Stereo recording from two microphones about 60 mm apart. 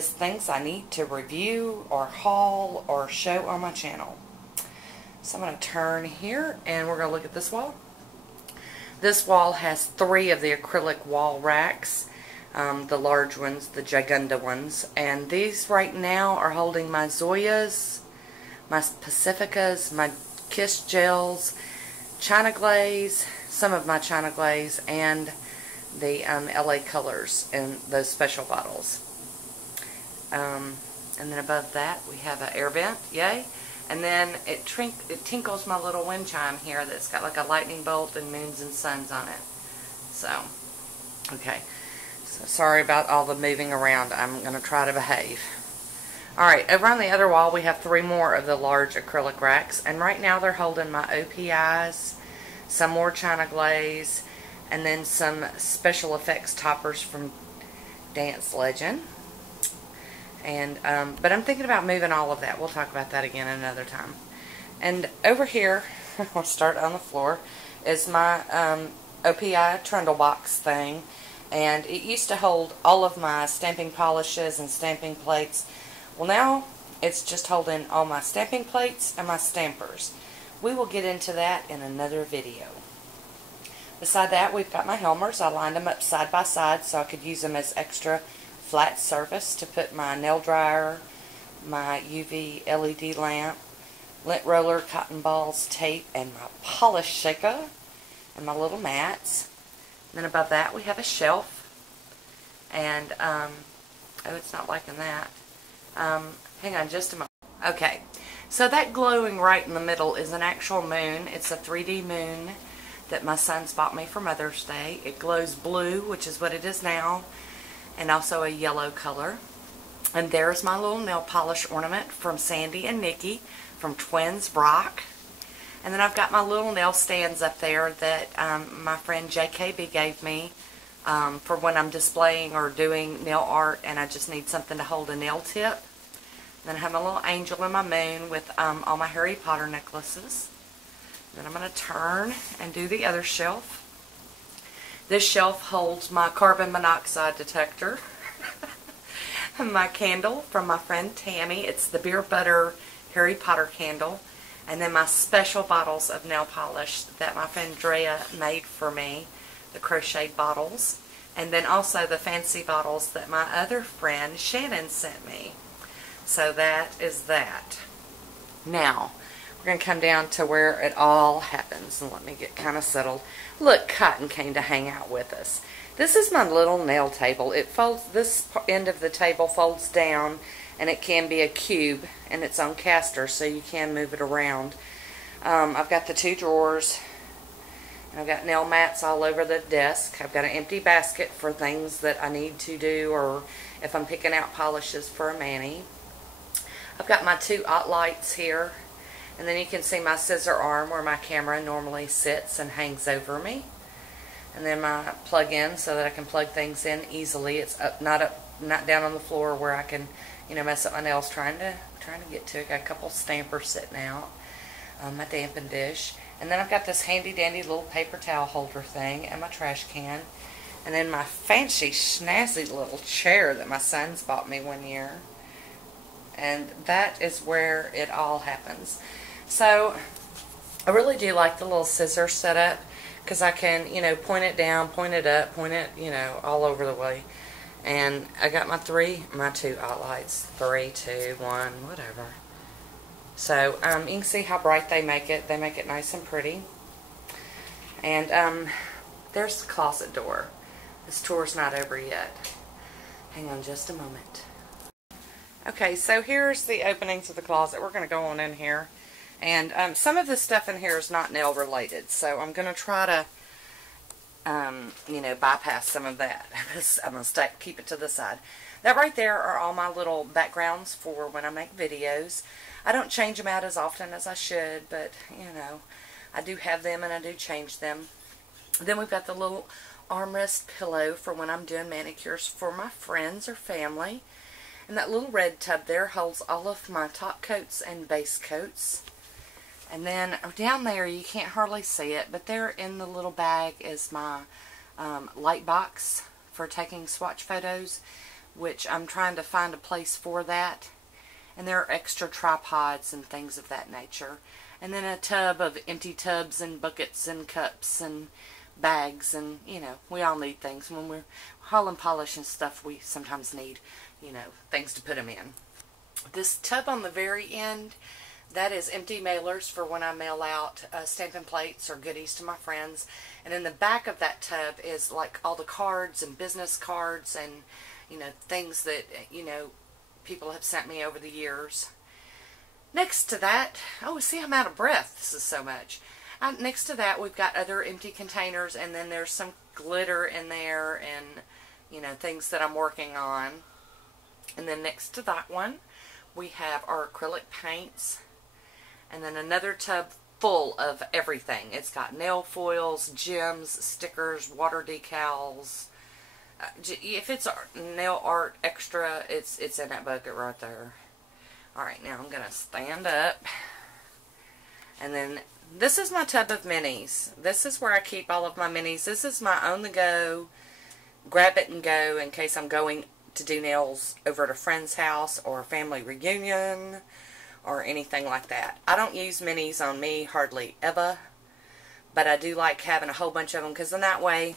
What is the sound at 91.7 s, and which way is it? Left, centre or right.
Speech, centre.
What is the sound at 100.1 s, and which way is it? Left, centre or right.
Speech, centre.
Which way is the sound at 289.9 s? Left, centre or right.
Centre.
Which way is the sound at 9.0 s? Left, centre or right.
Centre.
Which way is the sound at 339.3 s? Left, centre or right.
Right.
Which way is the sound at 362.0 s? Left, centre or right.
Centre.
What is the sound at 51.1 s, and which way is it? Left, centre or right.
A woman's voice, centre.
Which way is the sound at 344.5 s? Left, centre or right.
Centre.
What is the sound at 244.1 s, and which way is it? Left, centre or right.
Speech, right.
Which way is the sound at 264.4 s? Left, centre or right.
Right.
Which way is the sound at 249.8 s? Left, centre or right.
Right.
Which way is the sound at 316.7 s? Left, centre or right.
Centre.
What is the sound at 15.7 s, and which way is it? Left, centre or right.
A woman's voice, centre.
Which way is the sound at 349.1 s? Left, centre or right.
Centre.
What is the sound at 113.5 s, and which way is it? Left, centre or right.
Speech, centre.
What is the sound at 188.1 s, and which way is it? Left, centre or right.
Speech, centre.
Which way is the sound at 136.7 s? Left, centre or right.
Centre.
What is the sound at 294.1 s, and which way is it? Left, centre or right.
Speech, centre.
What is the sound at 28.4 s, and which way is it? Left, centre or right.
A woman's voice, right.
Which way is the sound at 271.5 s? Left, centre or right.
Centre.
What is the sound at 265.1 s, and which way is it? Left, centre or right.
A woman's voice, centre.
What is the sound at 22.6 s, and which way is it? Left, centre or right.
Speech, centre.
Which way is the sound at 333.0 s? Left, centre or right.
Centre.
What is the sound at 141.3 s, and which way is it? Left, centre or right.
A woman's voice, centre.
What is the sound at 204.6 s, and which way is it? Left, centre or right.
A woman's voice, centre.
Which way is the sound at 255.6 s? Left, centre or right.
Centre.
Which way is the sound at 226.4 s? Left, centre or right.
Centre.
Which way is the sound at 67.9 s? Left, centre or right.
Centre.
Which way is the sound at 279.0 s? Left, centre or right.
Centre.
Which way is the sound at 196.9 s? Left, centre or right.
Centre.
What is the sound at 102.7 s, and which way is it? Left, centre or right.
A woman's voice, centre.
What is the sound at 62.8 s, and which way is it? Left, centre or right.
Speech, right.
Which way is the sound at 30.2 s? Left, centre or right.
Right.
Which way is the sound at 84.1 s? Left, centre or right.
Centre.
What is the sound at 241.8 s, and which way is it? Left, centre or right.
Speech, centre.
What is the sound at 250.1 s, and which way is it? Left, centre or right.
Speech, centre.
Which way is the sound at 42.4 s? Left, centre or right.
Centre.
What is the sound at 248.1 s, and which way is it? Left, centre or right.
Speech, centre.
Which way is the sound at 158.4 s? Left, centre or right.
Centre.